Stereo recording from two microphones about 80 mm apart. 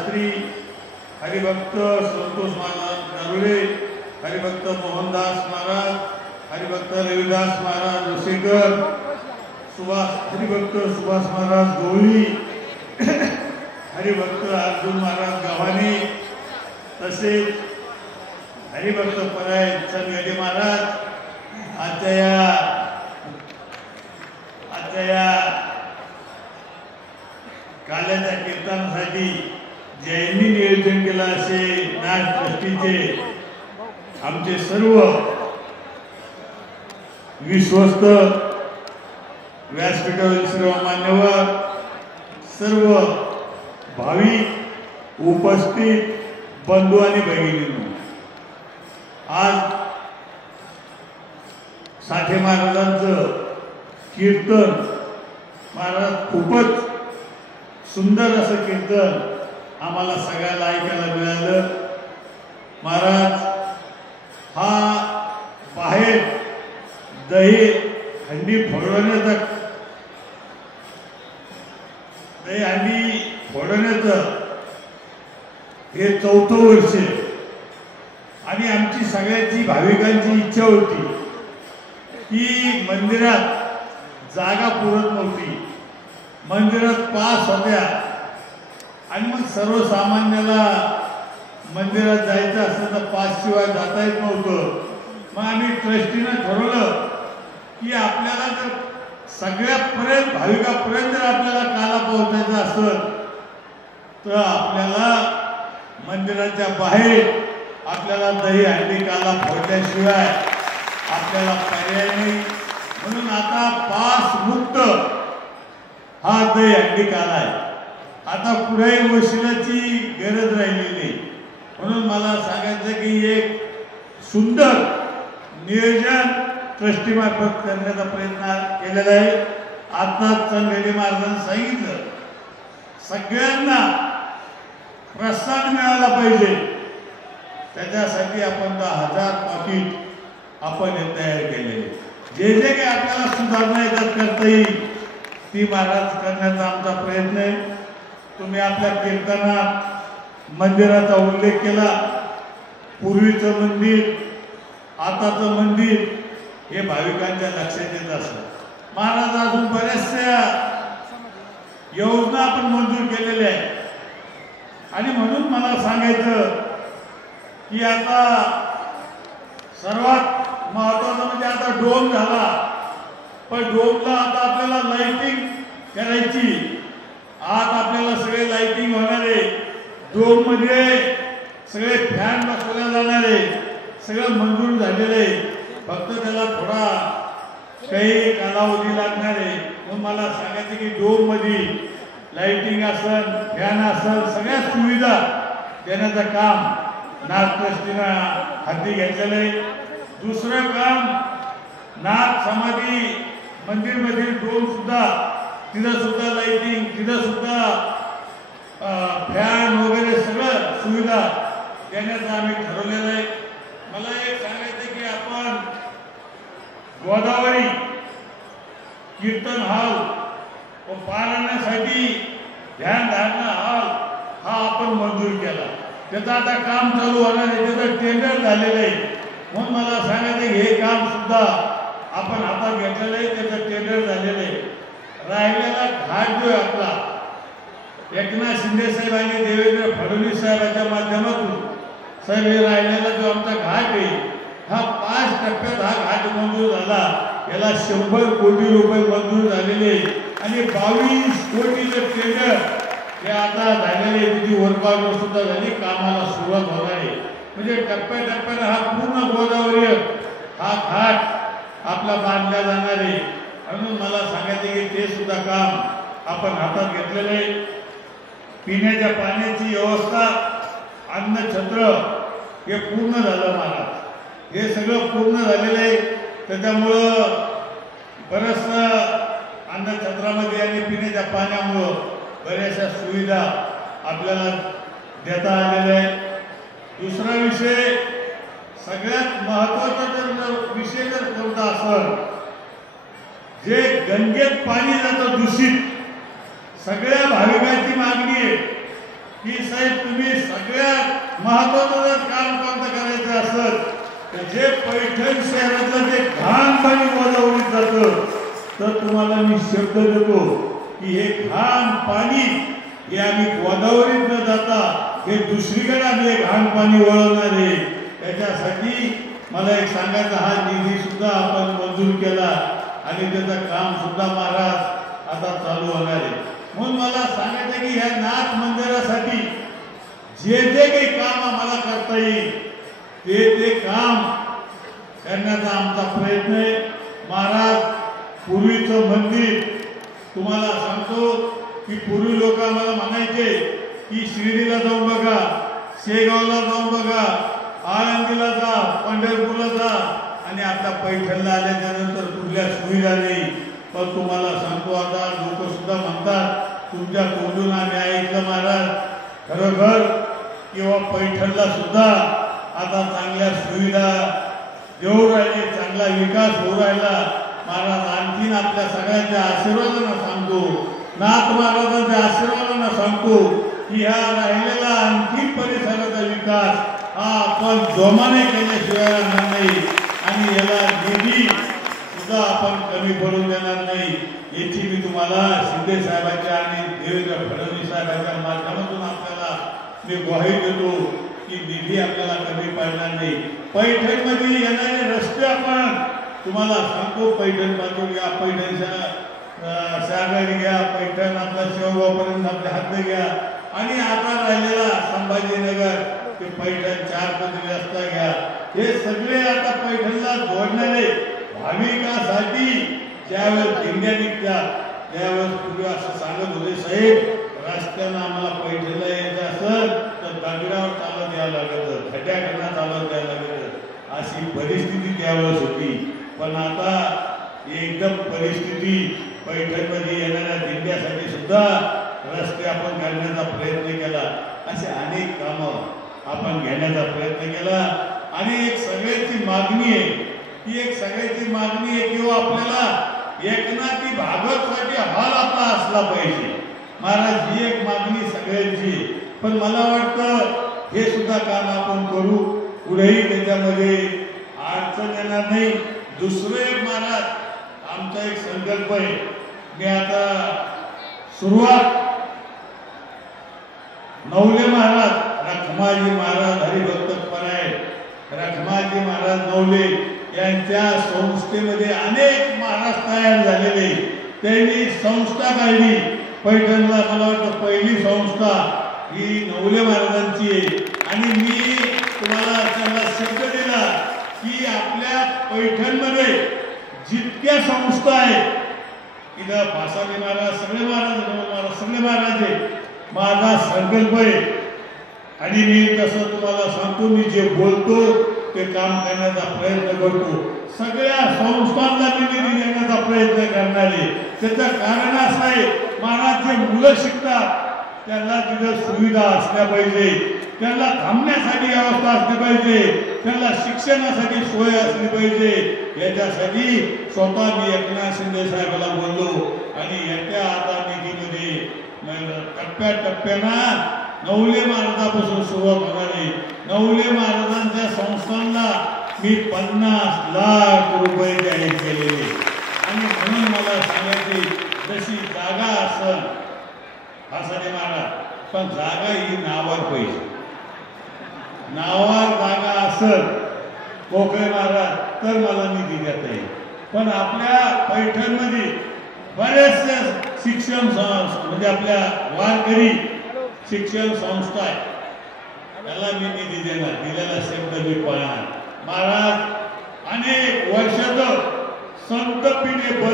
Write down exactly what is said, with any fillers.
श्री हरिभक्त संतोष महाराज नरुळे, हरिभक्त मोहनदास महाराज, हरिभक्त रविदास महाराज रसेकर, सुभाष हरिभक्त सुभाष महाराज गवळी, हरिभक्त अर्जुन महाराज गावानी, तसेच हरिभक्त पराय चंदगडे महाराज आजच्या या आजच्या या काल्याच्या कीर्तनासाठी ज्यांनी नियोजन केलं असे नाथ ट्रस्टीचे आमचे सर्व विश्वस्त व्यासपीठावरील सर्व मान्यवर, सर्व भाविक, उपस्थित बंधू आणि भगिनींनो, आज साठे महाराजांचं कीर्तन, महाराज खूपच सुंदर असं कीर्तन आम्हाला सगळ्याला ऐकायला मिळालं। महाराज हा बाहेर दही हंडी फोडण्याचा दही हंडी फोडण्याचं हे चौथं वर्ष आणि आमची सगळ्यांची भाविकांची इच्छा होती की मंदिरात जागा पुरत नव्हती, मंदिरात पास होत्या आणि मग सर्वसामान्याला मंदिरात जायचं असं तर पास शिवाय जाता येत नव्हतं। मग आम्ही ट्रस्टीनं ठरवलं की आपल्याला जर सगळ्यापर्यंत भाविकापर्यंत जर आपल्याला काला पोहोचायचं असेल तर आपल्याला मंदिराच्या बाहेर आपल्याला दही हंडी काला फोडल्याशिवाय आपल्याला पर्याय नाही। म्हणून आता पास मुक्त हा दही हंडी काला आहे, आता पुढे वशिलाची गरज राहिलेली नाही। म्हणून मला सांगायचं की एक सुंदर नियोजन ट्रस्टीमार्फत करण्याचा प्रयत्न केलेला आहे। आता चंदगडे महाराजांनी सांगितलं सगळ्यांना प्रसाद मिळाला पाहिजे, त्याच्यासाठी आपण दहा हजार पाकिट आपण हे तयार केलेले, जे जे काही आपल्याला सुधारणा याच्यात करता येईल ती महाराज करण्याचा आमचा प्रयत्न आहे। तुम्ही आपल्या कीर्तनात मंदिराचा उल्लेख केला, पूर्वीचं मंदिर आताचं मंदिर हे भाविकांच्या लक्षात येत असत। महाराज अजून बऱ्याचशा योजना आपण मंजूर केलेल्या आहेत आणि म्हणून मला सांगायचं की आता सर्वात महत्वाचं म्हणजे आता डोम झाला, पण डोमला आता आपल्याला लाइटिंग करायची। आज आपल्याला सगळे लाइटिंग होणार आहे, डोम मध्ये सगळे फॅन बसवले जाणार आहे, सगळं मंजूर झालेलं आहे, फक्त त्याला थोडा काही कालावधी लागणार आहे। म्हणून मला सांगायचं की डोम मध्ये लाइटिंग असेल, फॅन असेल, सगळ्या सुविधा देण्याचं काम नाथ ट्रस्टीनं हाती घेतलेलं आहे। दुसरं काम नाथ समाधी मंदिर मधील डोम सुद्धा, तिथं सुद्धा लाइटिंग, तिथं सुद्धा फॅन वगैरे सगळं सुविधा देण्याचं आम्ही ठरवलेलं आहे। मला एक सांगायचं की आपण गोदावरी कीर्तन हॉल व पारायणासाठी ध्यान धारणा हॉल हा आपण मंजूर केला, त्याचं आता काम चालू होणार आहे, त्याचं टेंडर झालेलं आहे। म्हणून मला सांगायचं हे काम सुद्धा आपण हातात घेतलेलं आहे, त्याचं टेंडर झालेलं आहे। राहिलेला घाट जो आहे आपला एकनाथ शिंदे साहेब आणि देवेंद्र फडणवीस साहेबांच्या माध्यमातून साहेब हे राहिलेला जो आमचा घाट आहे हा पाच टप्प्यात हा घाट मंजूर झाला, याला शंभर कोटी रुपये मंजूर झालेले आणि बावीस कोटीचं टेंडर हे आता झालेले, तिची वर्क ऑर्डर सुद्धा झाली, कामाला सुरुवात होणार आहे। म्हणजे टप्प्याटप्प्याने हा पूर्ण गोदावरी हा घाट आपला बांधला जाणार आहे। म्हणून मला सांगायचं की ते सुद्धा काम आपण हातात घेतलेलं आहे। पिण्याच्या पाण्याची व्यवस्था, अन्नछत्र हे पूर्ण झालं महाराज, हे सगळं पूर्ण झालेलं आहे। त्याच्यामुळं बरंचसं अन्नछत्रामध्ये आणि पिण्याच्या पाण्यामुळं बऱ्याचशा सुविधा आपल्याला देता आलेल्या आहेत। दुसरा विषय सगळ्यात महत्त्वाचा जर विषय जर कोणता असेल जे गंगेत पाणी जातं दूषित, सगळ्या भाविकांची मागणी आहे की साहेब तुम्ही सगळ्यात महत्वाचं जर काम कोणतं करायचं असेल तर जे पैठण शहरातलं जे घाण पाणी गोदावरीत जातं तर तुम्हाला मी शब्द देतो की हे घाण पाणी हे आम्ही गोदावरीत न जाता हे दुसरीकडे आम्ही घाण पाणी वळवणार आहे। त्याच्यासाठी मला एक सांगायचं, हा निधी सुद्धा आपण मंजूर केला आणि त्याचं काम सुद्धा महाराज आता चालू होणार आहे। म्हणून मला सांगायचं की ह्या नाथ मंदिरासाठी जे जे काही काम आम्हाला करता येईल ते ते काम करण्याचा आमचा प्रयत्न आहे। महाराज पूर्वीचं मंदिर तुम्हाला सांगतो की पूर्वी लोक आम्हाला म्हणायचे की शिर्डीला जाऊन बघा, शेगावला जाऊन बघा, आळंदीला जा, पंढरपूरला जा, आणि आता पैठणला आल्याच्या नंतर कुठल्या सुविधा नाही। पण तुम्हाला सांगतो आता लोक सुद्धा म्हणतात, तुमच्या तोंडून आम्ही ऐकलं महाराज खरोखर किंवा पैठणला सुद्धा आता चांगल्या सुविधा देऊ राहिले, चांगला विकास होऊ राहिला। महाराज आणखीन आपल्या सगळ्यांच्या आशीर्वादांना सांगतो, नाथ महाराजांच्या आशीर्वादांना सांगतो की ह्या राहिलेला आणखी परिसराचा विकास हा आपण जोमाने केल्याशिवाय राहणार नाही आणि याला निधी सुद्धा आपण कमी पडून देणार नाही। याची मी तुम्हाला शिंदे साहेबांच्या आणि देवेंद्र फडणवीस साहेबांच्या माध्यमातून आपल्याला मी ग्वाही देतो की निधी आपल्याला कमी पडणार नाही। पैठणमध्ये येणारे रस्ते आपण तुम्हाला सांगतो, पैठण पासून घ्या, पैठणच्या सागर घ्या, पैठण आपला शेवगावपर्यंत आपले हात घ्या, आणि आता राहिलेला संभाजीनगर ते पैठण चार पदरी रस्ता घ्या, हे सगळे आता पैठणला जोडणारे भाविकांसाठी ज्यावेळेस दिंड्या निघतात त्यावेळेस पूर्वी असं सांगत होते, साहेब रस्त्यानं आम्हाला पैठणला यायचं असेल तर दगडावर चालत यावं लागत, खड्ड्याकडनं चालत यावं लागत, अशी परिस्थिती त्यावेळेस होती। पण आता एकदम परिस्थिती पैठणमध्ये येणाऱ्या दिंड्यासाठी सुद्धा रस्ते आपण करण्याचा प्रयत्न केला, असे अनेक कामं आपण घेण्याचा प्रयत्न केला। आणि एक सगळ्याची मागणी आहे, ही एक सगळ्याची मागणी आहे किंवा आपल्याला एकनाथी भागवतसाठी हाल आपला असला पाहिजे महाराज, ही एक मागणी सगळ्यांची। पण मला वाटतं हे सुद्धा काम आपण करू, पुढेही त्याच्यामध्ये अडचण येणार नाही। दुसरं एक महाराज आमचा एक संकल्प आहे, मी आता सुरुवात नवले महाराज रखमाजी महाराज हरिभक्त पराय रखमाजी महाराज नवले यांच्या संस्थेमध्ये अनेक महाराज तयार झालेले, त्यांनी संस्था काढली पैठणला, मला वाटतं पहिली संस्था ही नवले महाराजांची आहे। आणि मी तुम्हाला त्यांना शब्द दिला की आपल्या पैठणमध्ये जितक्या संस्था आहेत, इथं भासाजी महाराज सगळे महाराज महाराज सगळे महाराज आहे, माझा संकल्प आहे आणि मी तसं तुम्हाला सांगतो, मी जे बोलतो ते काम करण्याचा प्रयत्न करतो, सगळ्या संस्थांना मी निधी देण्याचा प्रयत्न करणार आहे। त्याचं कारण असं आहे, महाराज जे मुलं शिकतात त्यांना तिथं सुविधा असल्या पाहिजे, त्यांना थांबण्यासाठी व्यवस्था असली पाहिजे, त्यांना शिक्षणासाठी सोय असली पाहिजे। याच्यासाठी स्वतः मी एकनाथ शिंदे साहेबांना बोललो आणि येत्या आता निधीमध्ये टप्प्याटप्प्यानं नवले महाराजापासून सुरुवात होणार आहे। नवले महाराजांच्या संस्थांना मी पन्नास लाख रुपये जाहीर केलेले आणि म्हणून मला सांगायचे, जशी जागा असेल भासाजी महाराज, पण जागा ही नावावर पाहिजे, नावावर जागा असेल कोकळे महाराज तर मला निधी देता येईल। पण आपल्या पैठणमध्ये बरेचसे शिक्षण म्हणजे आपल्या वारकरी शिक्षण संस्था आहे, त्याला मी निधी देणार, दिलेला शब्द मी पाळणार महाराज। अनेक वर्षात संत पिढी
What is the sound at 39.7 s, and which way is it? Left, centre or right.
A man's voice, right.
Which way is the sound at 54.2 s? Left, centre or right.
Right.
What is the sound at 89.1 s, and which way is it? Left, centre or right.
A man's voice, right.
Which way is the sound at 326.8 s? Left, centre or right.
Right.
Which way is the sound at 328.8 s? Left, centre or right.
Right.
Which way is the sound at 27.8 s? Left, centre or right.
Right.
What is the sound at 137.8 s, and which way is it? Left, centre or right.
A man's voice, right.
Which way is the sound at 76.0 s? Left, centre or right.
Right.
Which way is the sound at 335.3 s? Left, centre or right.
Right.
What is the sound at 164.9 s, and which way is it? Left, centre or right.
A man's voice, right.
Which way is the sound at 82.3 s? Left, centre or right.
Right.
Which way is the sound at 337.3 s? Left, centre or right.
Right.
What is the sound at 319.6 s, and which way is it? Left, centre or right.
A man's voice, right.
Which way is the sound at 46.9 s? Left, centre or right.
Right.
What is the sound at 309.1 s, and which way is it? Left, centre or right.
A man's voice, right.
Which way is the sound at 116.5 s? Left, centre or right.
Right.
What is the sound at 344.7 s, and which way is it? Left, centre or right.
A man's voice, right.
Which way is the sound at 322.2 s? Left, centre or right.
Right.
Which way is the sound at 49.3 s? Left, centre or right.
Right.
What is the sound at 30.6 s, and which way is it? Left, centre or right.
A man's voice, right.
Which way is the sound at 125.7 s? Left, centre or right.
Right.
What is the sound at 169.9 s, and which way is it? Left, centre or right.
A man's voice, right.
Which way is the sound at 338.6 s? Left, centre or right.
Right.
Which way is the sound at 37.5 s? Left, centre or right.
Right.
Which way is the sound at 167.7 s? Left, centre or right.
Right.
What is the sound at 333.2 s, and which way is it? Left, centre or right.
A man's voice, right.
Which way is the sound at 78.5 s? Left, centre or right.
Right.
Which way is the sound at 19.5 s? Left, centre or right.
Right.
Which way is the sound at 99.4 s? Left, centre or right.
Right.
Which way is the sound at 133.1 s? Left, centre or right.
Right.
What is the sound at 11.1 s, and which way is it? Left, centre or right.
A man's voice, right.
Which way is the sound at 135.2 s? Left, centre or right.
Centre.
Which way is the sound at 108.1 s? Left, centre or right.
Right.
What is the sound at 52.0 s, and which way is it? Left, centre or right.
A man's voice, right.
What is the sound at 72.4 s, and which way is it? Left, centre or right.
A man's voice, right.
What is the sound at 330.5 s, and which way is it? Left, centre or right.
A man's voice, right.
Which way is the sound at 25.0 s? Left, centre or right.
Right.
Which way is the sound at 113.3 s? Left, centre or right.
Right.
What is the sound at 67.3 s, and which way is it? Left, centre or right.
A man's voice, right.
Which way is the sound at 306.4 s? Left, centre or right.
Right.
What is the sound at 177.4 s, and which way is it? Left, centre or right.
A man's voice, right.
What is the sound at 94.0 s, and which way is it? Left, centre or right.
A man's voice, right.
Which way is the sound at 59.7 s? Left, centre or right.
Right.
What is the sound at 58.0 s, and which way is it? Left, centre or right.
A man's voice, right.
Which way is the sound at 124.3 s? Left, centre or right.
Right.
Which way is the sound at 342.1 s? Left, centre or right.
Right.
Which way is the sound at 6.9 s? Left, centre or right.
Right.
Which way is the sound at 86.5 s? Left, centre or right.
Right.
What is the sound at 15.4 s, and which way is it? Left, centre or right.
A man's voice, right.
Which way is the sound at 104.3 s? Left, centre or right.
Right.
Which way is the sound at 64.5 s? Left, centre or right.
Right.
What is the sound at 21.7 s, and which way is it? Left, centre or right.
A man's voice, right.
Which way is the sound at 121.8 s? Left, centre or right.
Centre.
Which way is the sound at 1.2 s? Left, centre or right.
Right.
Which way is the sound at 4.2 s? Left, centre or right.
Right.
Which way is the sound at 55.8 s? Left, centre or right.
Right.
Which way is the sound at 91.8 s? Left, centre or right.
Right.